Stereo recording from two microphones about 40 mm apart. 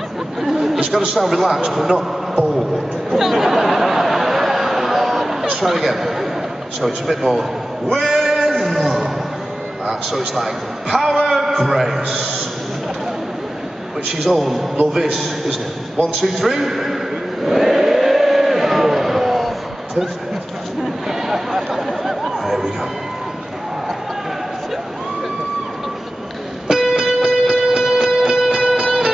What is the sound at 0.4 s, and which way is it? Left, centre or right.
Chatter, centre.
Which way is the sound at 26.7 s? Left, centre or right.
Right.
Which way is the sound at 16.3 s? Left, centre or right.
Centre.